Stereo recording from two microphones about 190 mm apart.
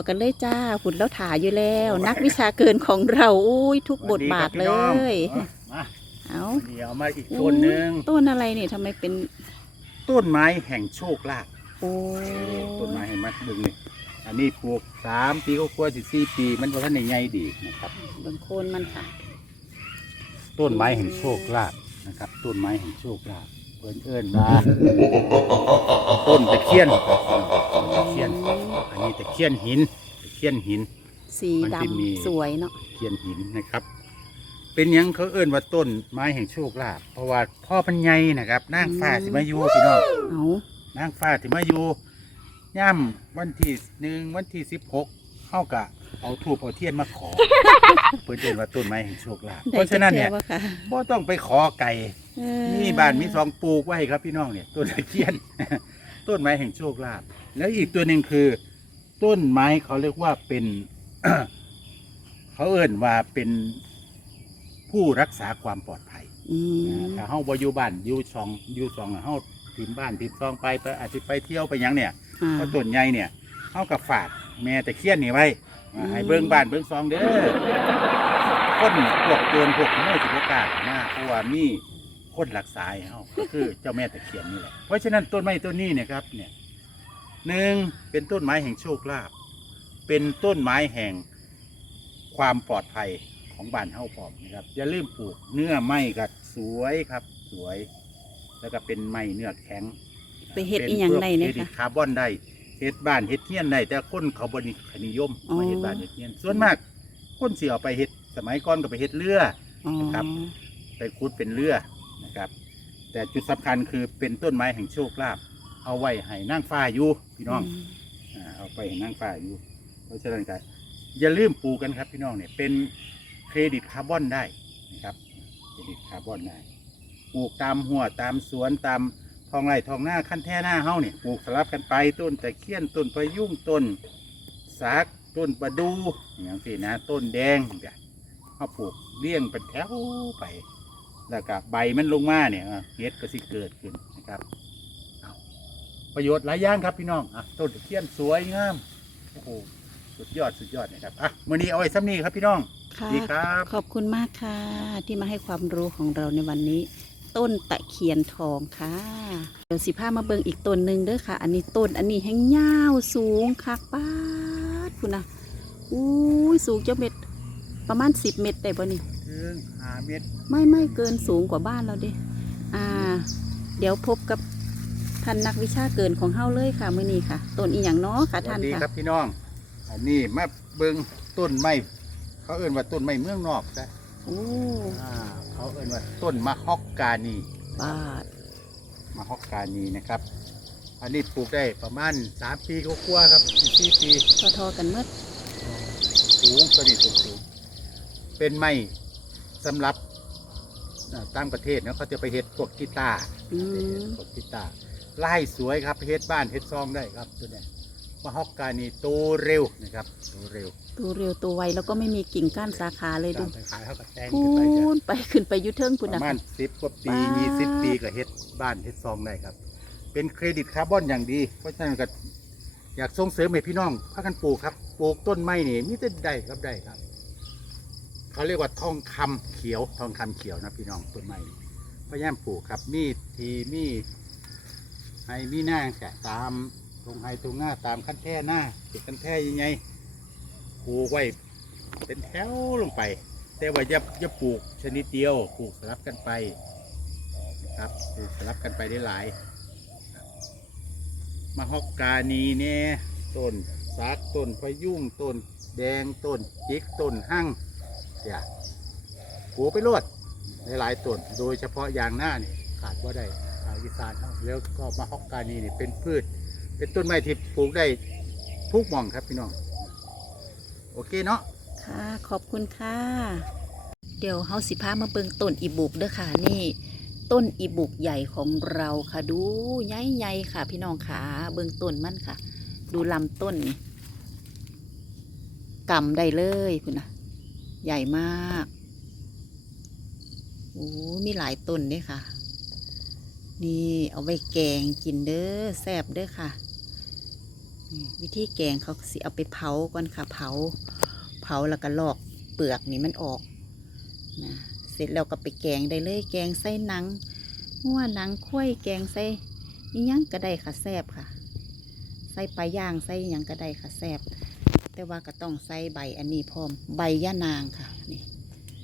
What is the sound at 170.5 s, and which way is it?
Speech, 15° left (ahead or behind).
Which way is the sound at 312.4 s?
5° right (ahead or behind).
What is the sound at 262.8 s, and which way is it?
Cricket, 5° left (ahead or behind).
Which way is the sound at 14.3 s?
Centre (ahead or behind).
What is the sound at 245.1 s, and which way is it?
Speech, 60° left (ahead or behind).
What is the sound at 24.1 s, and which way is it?
Speech, 25° left (ahead or behind).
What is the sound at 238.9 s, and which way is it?
Speech, 45° left (ahead or behind).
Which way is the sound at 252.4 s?
50° left (ahead or behind).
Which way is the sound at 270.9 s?
Centre (ahead or behind).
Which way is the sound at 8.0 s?
Centre (ahead or behind).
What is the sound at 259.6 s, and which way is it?
Speech, 5° left (ahead or behind).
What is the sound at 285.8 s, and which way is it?
Speech, centre (ahead or behind).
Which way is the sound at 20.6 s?
10° left (ahead or behind).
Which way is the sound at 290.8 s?
Centre (ahead or behind).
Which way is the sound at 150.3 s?
5° right (ahead or behind).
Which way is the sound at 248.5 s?
65° left (ahead or behind).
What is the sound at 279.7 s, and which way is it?
Speech, 5° left (ahead or behind).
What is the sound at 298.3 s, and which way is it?
Speech, centre (ahead or behind).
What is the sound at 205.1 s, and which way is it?
Speech, centre (ahead or behind).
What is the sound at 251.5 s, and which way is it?
Speech, 60° left (ahead or behind).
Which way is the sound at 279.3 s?
15° right (ahead or behind).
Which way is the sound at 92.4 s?
Centre (ahead or behind).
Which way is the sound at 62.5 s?
5° left (ahead or behind).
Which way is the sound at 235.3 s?
Centre (ahead or behind).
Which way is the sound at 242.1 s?
45° left (ahead or behind).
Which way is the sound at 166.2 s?
Centre (ahead or behind).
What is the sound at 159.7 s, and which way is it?
Speech, centre (ahead or behind).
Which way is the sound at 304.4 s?
5° left (ahead or behind).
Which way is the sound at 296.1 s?
Centre (ahead or behind).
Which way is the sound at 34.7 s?
15° left (ahead or behind).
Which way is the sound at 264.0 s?
Centre (ahead or behind).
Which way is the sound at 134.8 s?
5° right (ahead or behind).